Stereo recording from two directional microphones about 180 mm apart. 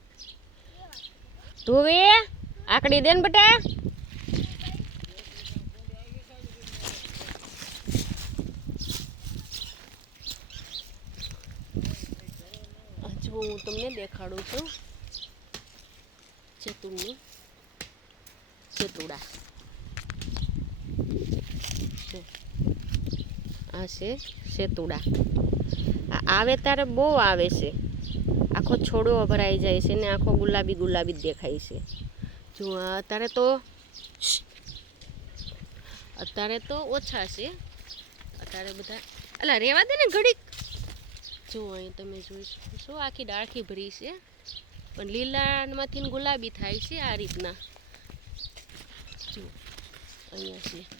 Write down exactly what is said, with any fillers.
ધુવી આકડી દે ને બેટા. જો હું તમને દેખાડું છું ચતુરની ચતુડા. આ છે સેતુડા. આ આવે ત્યારે બહુ આવે છે, આખો છોડો ભરાઈ જાય છે ને આખો ગુલાબી ગુલાબી દેખાય છે. જો અત્યારે તો અત્યારે તો ઓછા છે, અત્યારે બધા અલા રેવા દે ને ઘડીક. જો અહીં તમે જોઈ શકો છો આખી ડાળખી ભરી છે, પણ લીલામાંથી ગુલાબી થાય છે આ રીતના. જો અહીંયા છે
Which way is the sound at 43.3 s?
40° right (ahead or behind).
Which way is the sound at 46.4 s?
50° right (ahead or behind).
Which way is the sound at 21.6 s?
40° right (ahead or behind).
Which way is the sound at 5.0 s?
35° left (ahead or behind).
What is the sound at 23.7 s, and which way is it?
Speech, 20° right (ahead or behind).